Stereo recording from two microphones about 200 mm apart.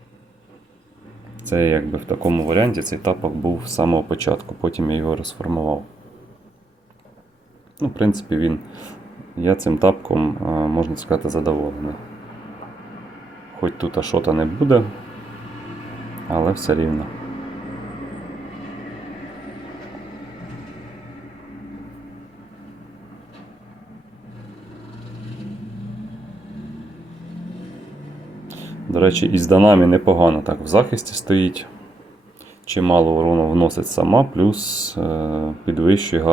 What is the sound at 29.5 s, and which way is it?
Speech, 15° right (ahead or behind).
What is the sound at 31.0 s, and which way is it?
Speech, 20° left (ahead or behind).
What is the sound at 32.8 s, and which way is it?
Speech, 10° right (ahead or behind).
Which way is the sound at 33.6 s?
20° left (ahead or behind).